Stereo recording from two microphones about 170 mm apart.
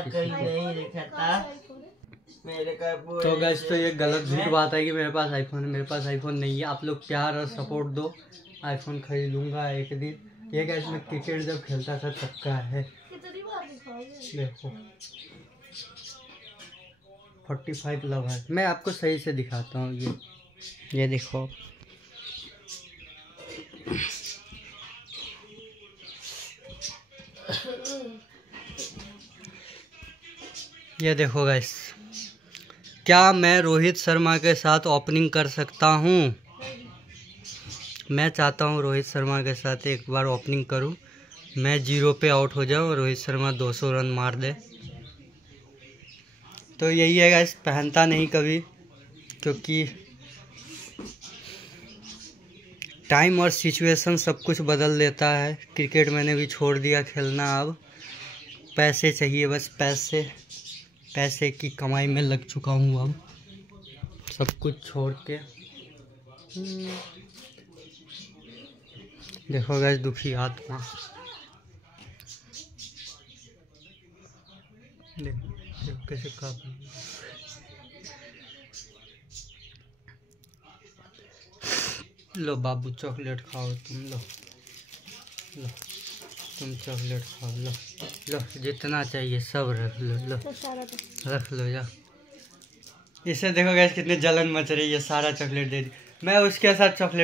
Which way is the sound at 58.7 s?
10° left (ahead or behind).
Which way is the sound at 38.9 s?
10° left (ahead or behind).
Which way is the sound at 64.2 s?
40° left (ahead or behind).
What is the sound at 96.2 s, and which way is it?
Speech, 15° left (ahead or behind).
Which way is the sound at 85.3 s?
45° left (ahead or behind).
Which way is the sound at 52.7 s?
15° left (ahead or behind).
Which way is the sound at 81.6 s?
10° left (ahead or behind).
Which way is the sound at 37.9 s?
5° left (ahead or behind).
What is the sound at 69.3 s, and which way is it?
Speech, 15° left (ahead or behind).